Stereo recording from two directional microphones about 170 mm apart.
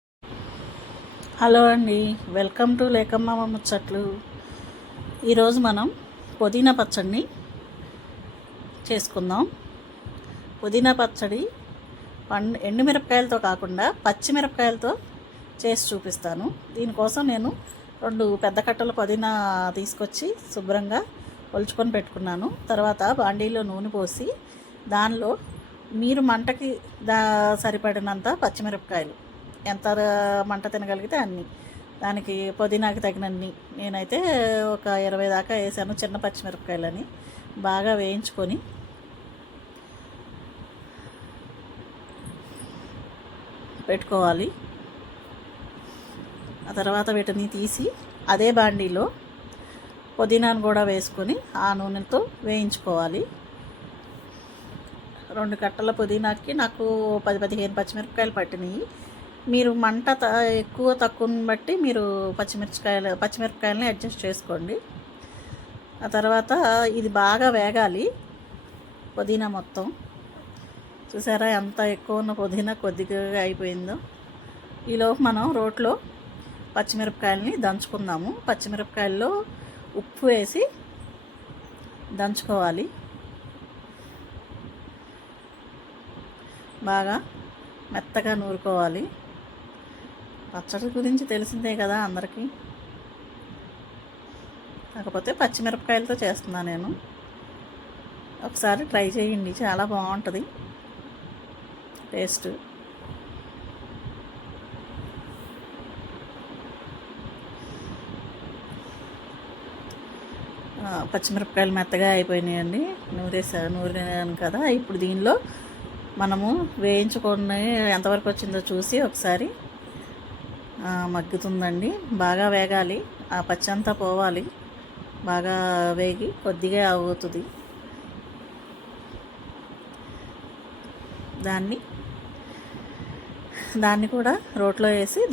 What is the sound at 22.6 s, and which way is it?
A woman's voice, 15° left (ahead or behind).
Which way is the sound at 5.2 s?
15° left (ahead or behind).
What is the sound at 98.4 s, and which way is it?
A woman's voice, 10° left (ahead or behind).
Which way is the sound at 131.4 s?
10° left (ahead or behind).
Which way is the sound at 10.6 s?
15° left (ahead or behind).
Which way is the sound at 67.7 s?
15° left (ahead or behind).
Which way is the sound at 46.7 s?
15° left (ahead or behind).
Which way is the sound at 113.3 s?
10° left (ahead or behind).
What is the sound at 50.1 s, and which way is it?
Speech, 15° left (ahead or behind).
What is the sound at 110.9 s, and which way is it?
A woman's voice, 10° left (ahead or behind).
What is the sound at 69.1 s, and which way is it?
Speech, 15° left (ahead or behind).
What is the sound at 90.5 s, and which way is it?
A woman's voice, 10° left (ahead or behind).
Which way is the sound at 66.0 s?
15° left (ahead or behind).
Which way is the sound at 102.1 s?
10° left (ahead or behind).